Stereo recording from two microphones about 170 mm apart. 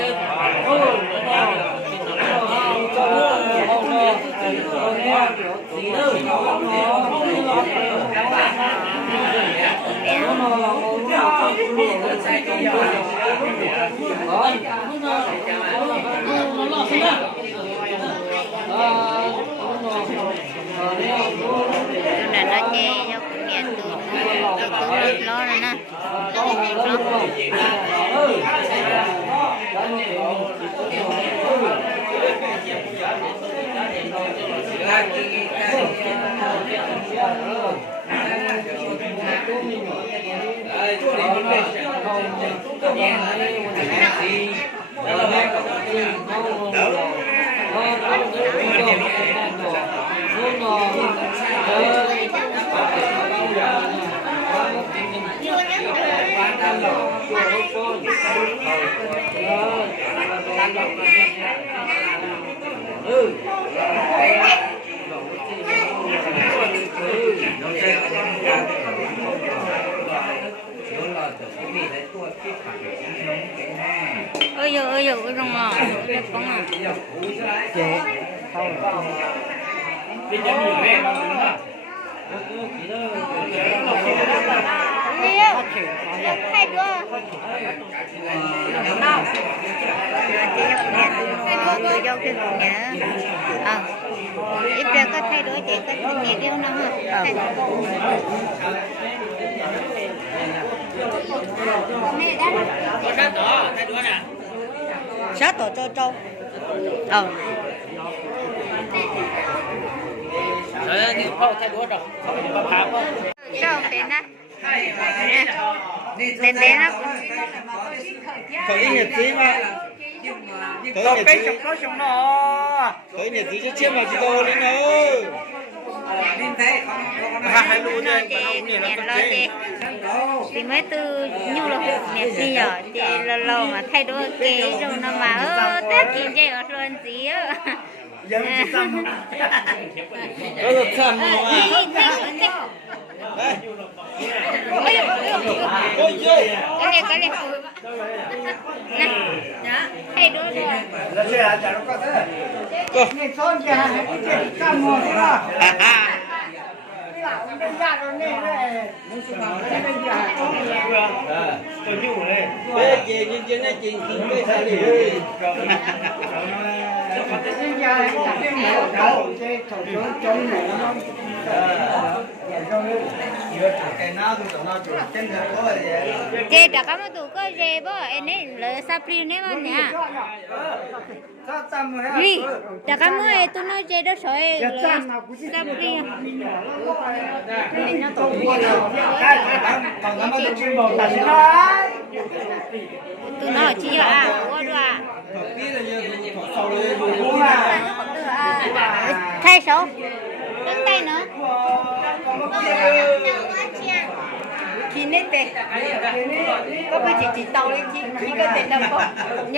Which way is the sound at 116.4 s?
Centre (ahead or behind).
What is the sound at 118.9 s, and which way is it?
Speech, 50° left (ahead or behind).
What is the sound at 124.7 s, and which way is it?
A man's voice, 40° left (ahead or behind).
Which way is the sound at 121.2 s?
25° left (ahead or behind).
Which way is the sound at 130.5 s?
10° right (ahead or behind).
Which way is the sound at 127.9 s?
Centre (ahead or behind).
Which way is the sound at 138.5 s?
10° right (ahead or behind).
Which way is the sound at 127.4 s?
25° left (ahead or behind).